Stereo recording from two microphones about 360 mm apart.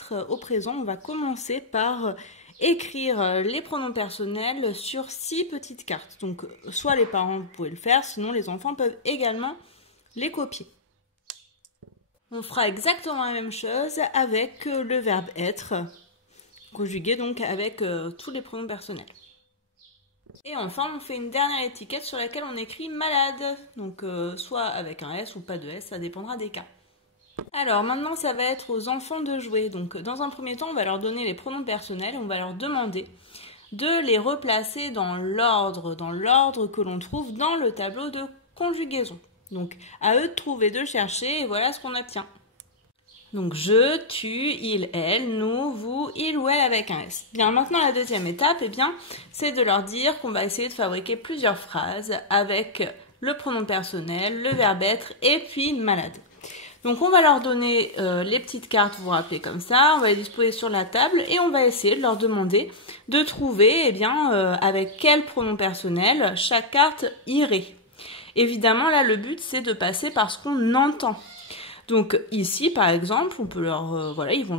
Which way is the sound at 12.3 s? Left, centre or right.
Centre.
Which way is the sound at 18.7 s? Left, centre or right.
Centre.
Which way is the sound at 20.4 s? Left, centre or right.
Centre.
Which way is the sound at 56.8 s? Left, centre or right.
Centre.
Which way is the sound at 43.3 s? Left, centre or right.
Centre.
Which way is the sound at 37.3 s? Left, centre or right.
Centre.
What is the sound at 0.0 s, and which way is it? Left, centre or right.
Speech, centre.